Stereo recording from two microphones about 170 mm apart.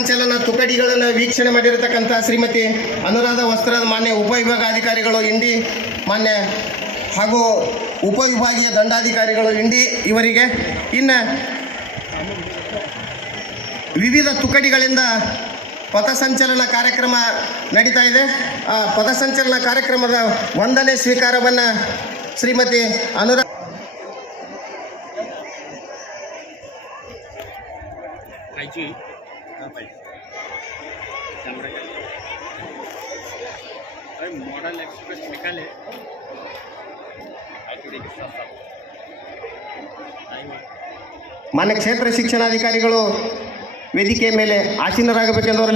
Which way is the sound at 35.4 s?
65° left (ahead or behind).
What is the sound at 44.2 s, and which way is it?
A man's voice, 10° left (ahead or behind).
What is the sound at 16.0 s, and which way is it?
A man's voice, 15° left (ahead or behind).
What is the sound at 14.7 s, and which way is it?
A man's voice, 30° left (ahead or behind).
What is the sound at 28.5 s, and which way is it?
Chatter, 90° left.